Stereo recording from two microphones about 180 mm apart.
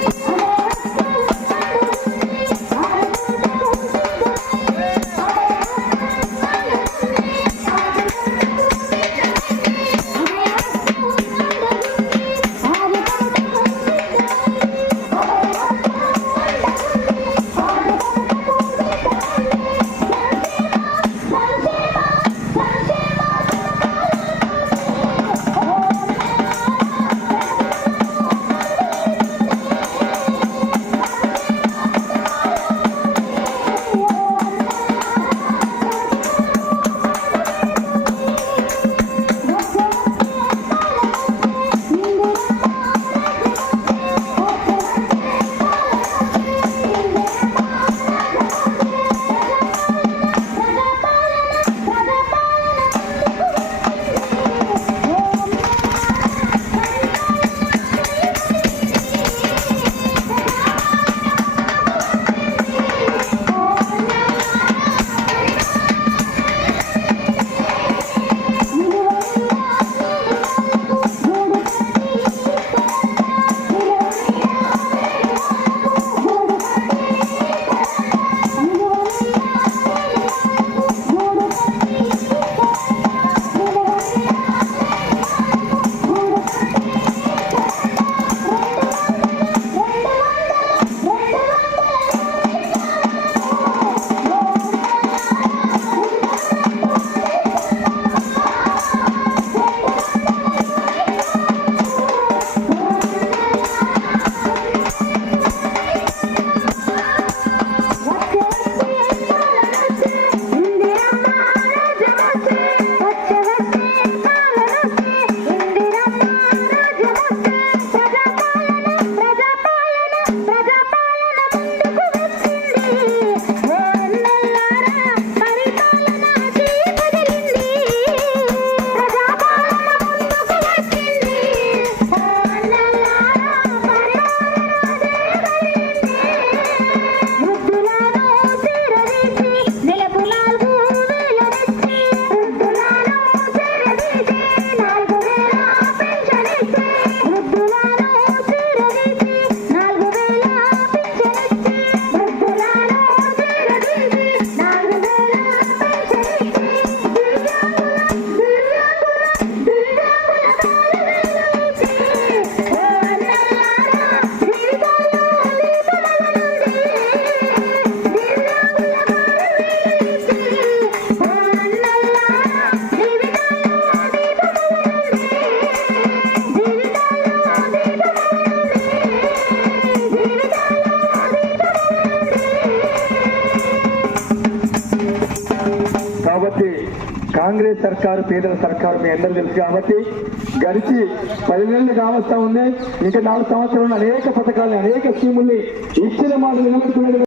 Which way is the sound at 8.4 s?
75° right (ahead or behind).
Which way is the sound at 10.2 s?
40° right (ahead or behind).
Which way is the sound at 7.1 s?
60° right (ahead or behind).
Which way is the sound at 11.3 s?
25° right (ahead or behind).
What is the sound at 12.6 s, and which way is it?
Music, 45° right (ahead or behind).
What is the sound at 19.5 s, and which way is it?
Music, 10° right (ahead or behind).